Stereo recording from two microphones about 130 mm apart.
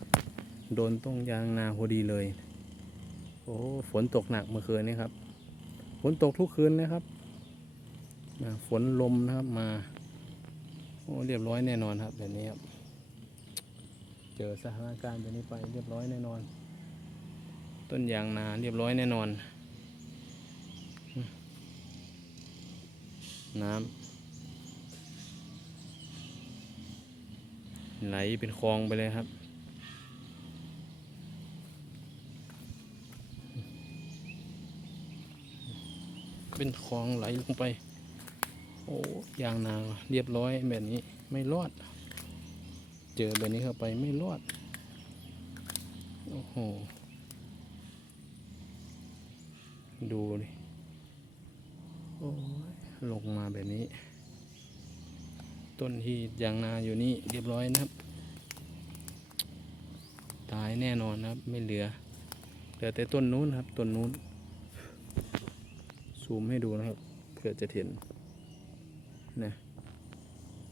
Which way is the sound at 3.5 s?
10° left (ahead or behind).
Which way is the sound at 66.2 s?
10° left (ahead or behind).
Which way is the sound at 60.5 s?
10° left (ahead or behind).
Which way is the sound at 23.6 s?
5° right (ahead or behind).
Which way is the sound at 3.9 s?
20° left (ahead or behind).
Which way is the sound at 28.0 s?
10° left (ahead or behind).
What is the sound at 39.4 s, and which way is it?
Speech, 15° left (ahead or behind).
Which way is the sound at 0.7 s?
20° left (ahead or behind).